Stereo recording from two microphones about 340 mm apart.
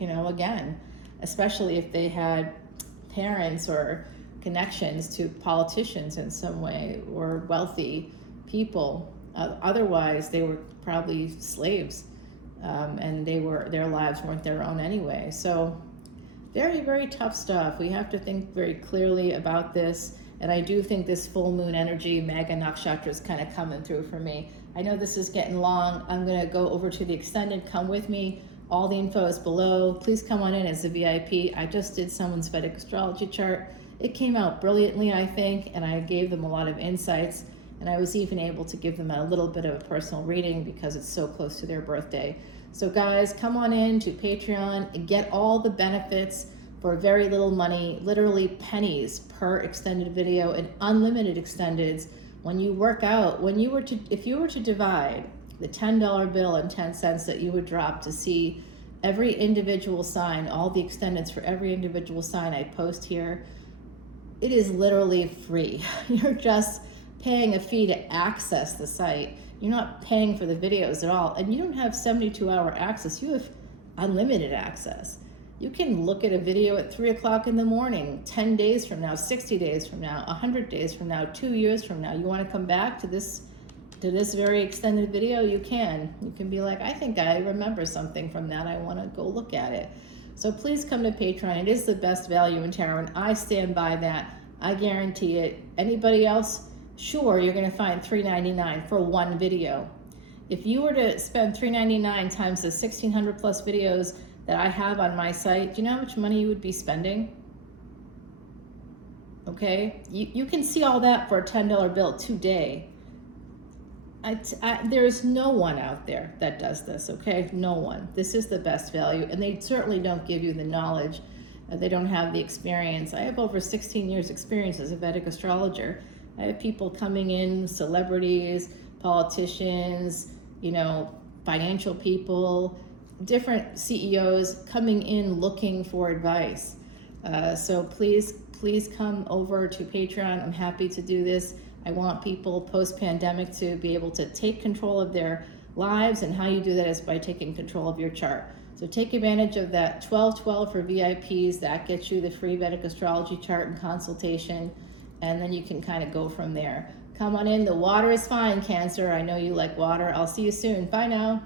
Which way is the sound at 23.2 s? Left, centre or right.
Centre.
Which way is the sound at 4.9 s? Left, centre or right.
Right.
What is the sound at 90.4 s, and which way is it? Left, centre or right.
A woman's voice, centre.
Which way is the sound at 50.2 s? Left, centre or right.
Centre.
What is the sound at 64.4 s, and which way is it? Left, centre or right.
Speech, centre.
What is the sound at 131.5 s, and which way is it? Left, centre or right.
A woman's voice, right.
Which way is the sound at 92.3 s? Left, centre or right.
Centre.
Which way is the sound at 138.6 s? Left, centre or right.
Centre.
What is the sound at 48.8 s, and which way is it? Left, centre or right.
Speech, right.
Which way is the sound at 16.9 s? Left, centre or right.
Centre.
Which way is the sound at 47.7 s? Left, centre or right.
Right.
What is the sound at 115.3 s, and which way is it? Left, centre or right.
Speech, centre.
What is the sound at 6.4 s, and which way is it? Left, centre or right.
A woman's voice, centre.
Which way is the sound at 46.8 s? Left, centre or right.
Centre.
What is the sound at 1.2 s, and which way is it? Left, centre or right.
A woman's voice, centre.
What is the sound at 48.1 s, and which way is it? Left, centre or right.
Speech, centre.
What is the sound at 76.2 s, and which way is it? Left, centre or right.
A woman's voice, centre.